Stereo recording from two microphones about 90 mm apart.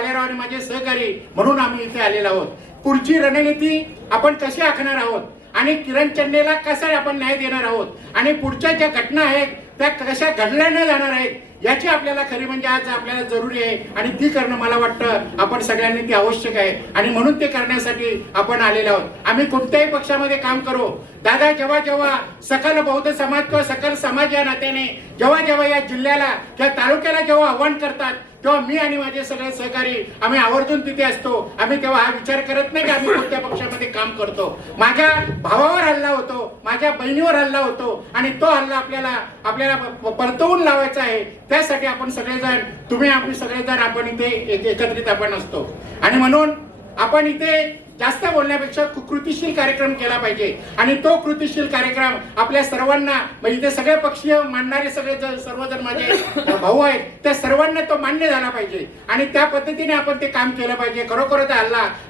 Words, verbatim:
आणि माझे सहकारी म्हणून आम्ही इथे आलेलो आहोत. पुढची रणनीती आपण कशी आखणार आहोत आणि किरण चन्नेला कसा आपण न्याय देणार आहोत आणि पुढच्या ज्या घटना आहेत त्या कशा घडल्या नाही जाणार आहेत याची आपल्याला खरी म्हणजे आज आपल्याला जरुरी आहे आणि ती करणं मला वाटतं आपण सगळ्यांनी ती आवश्यक आहे आणि म्हणून ते करण्यासाठी आपण आलेलो आहोत. आम्ही कोणत्याही पक्षामध्ये काम करू दादा, जेव्हा जेव्हा सकल बौद्ध समाज किंवा सकल समाज या नात्याने जेव्हा जेव्हा या जिल्ह्याला किंवा तालुक्याला जेव्हा आव्हान करतात तेव्हा मी आणि माझे सगळे सहकारी आम्ही आवर्जून तिथे असतो. आम्ही तेव्हा हा विचार करत नाही की आम्ही कोणत्या पक्षामध्ये काम करतो. माझ्या भावावर हल्ला होतो, माझ्या बहिणीवर हल्ला होतो आणि तो हल्ला आपल्याला आपल्याला परतवून लावायचा आहे. त्यासाठी आपण सगळेजण तुम्ही आम्ही सगळेजण आपण इथे एकत्रित आपण असतो आणि म्हणून आपण इथे जास्त बोलण्यापेक्षा कृतीशील कार्यक्रम केला पाहिजे आणि तो कृतीशील कार्यक्रम आपल्या सर्वांना म्हणजे ते सगळे पक्षीय मानणारे सगळे सर्वजण माझे भाऊ आहेत त्या सर्वांना तो मान्य झाला पाहिजे आणि त्या पद्धतीने आपण ते काम केलं पाहिजे. खरोखरच हल्ला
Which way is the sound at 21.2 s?
15° left (ahead or behind).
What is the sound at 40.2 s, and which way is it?
A man's voice, 15° left (ahead or behind).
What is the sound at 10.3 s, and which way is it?
Speech, 15° left (ahead or behind).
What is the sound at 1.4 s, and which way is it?
Speech, 15° left (ahead or behind).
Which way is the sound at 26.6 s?
15° left (ahead or behind).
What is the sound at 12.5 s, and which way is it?
A man's voice, 15° left (ahead or behind).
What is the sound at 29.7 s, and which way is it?
A man's voice, 15° left (ahead or behind).